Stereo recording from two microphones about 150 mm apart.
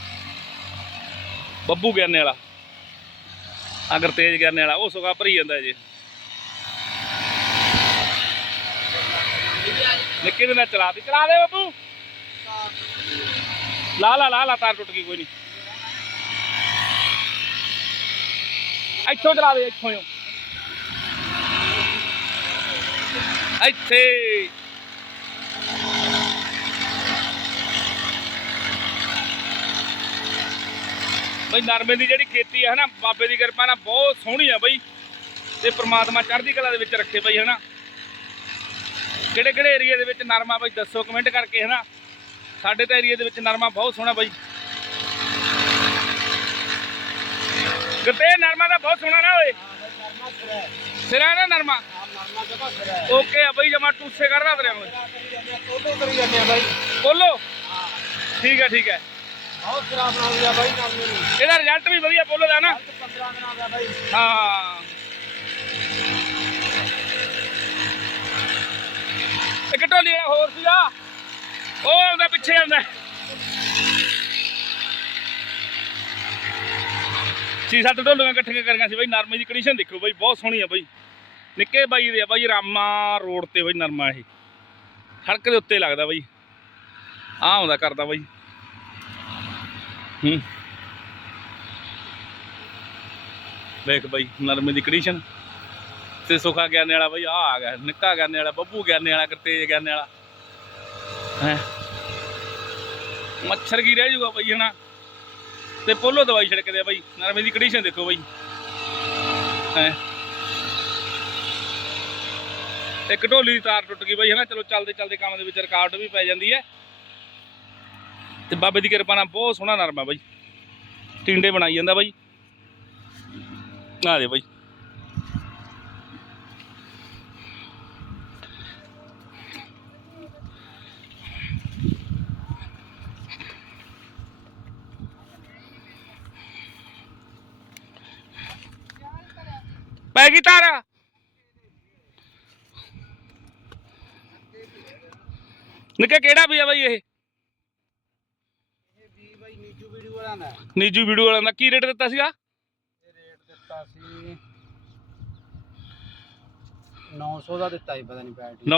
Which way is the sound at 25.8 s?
Centre (ahead or behind).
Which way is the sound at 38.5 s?
45° left (ahead or behind).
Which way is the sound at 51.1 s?
5° left (ahead or behind).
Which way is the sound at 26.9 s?
Centre (ahead or behind).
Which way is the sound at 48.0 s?
Centre (ahead or behind).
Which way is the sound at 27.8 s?
15° left (ahead or behind).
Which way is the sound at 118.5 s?
Centre (ahead or behind).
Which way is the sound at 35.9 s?
Centre (ahead or behind).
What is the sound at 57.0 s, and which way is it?
Speech, 5° left (ahead or behind).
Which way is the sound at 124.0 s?
5° left (ahead or behind).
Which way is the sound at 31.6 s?
5° right (ahead or behind).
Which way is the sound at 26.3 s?
20° left (ahead or behind).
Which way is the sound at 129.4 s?
10° right (ahead or behind).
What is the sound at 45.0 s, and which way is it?
Chainsaw, 10° left (ahead or behind).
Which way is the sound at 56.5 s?
10° right (ahead or behind).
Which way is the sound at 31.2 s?
25° left (ahead or behind).